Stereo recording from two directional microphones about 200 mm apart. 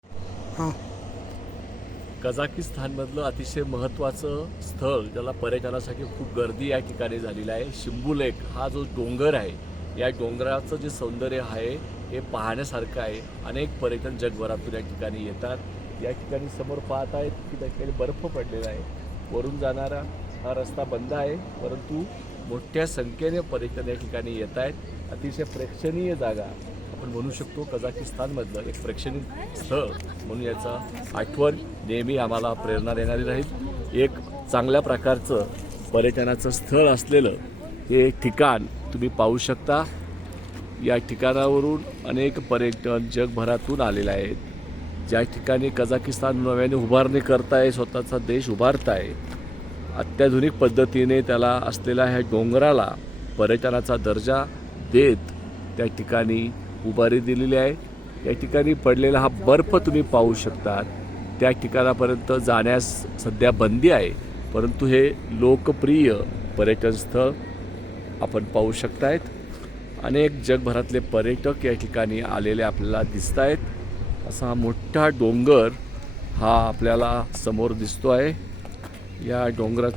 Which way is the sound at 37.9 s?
15° left (ahead or behind).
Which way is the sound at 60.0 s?
5° left (ahead or behind).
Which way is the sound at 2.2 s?
5° left (ahead or behind).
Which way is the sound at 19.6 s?
5° right (ahead or behind).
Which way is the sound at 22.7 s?
Centre (ahead or behind).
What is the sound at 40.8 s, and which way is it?
Speech, centre (ahead or behind).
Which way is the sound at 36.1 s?
55° left (ahead or behind).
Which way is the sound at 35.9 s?
35° left (ahead or behind).